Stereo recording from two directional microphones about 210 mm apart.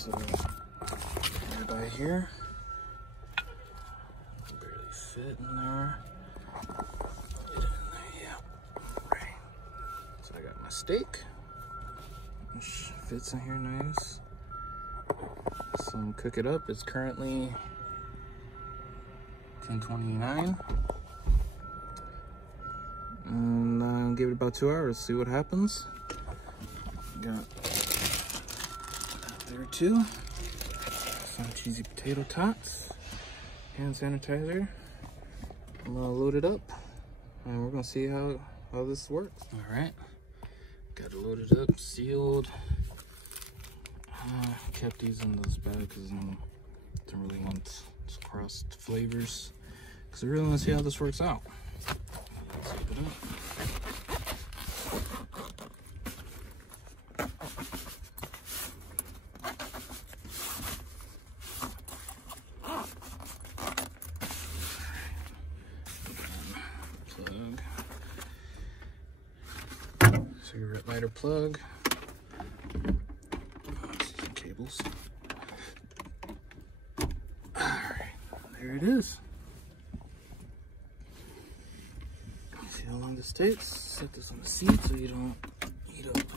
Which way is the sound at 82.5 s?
10° right (ahead or behind).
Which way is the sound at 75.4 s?
5° right (ahead or behind).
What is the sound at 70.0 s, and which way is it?
Speech, 5° right (ahead or behind).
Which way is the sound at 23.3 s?
15° left (ahead or behind).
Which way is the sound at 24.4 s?
15° left (ahead or behind).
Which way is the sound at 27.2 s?
15° left (ahead or behind).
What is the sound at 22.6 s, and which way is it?
Vehicle, 15° left (ahead or behind).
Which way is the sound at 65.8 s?
Centre (ahead or behind).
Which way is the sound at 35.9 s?
15° left (ahead or behind).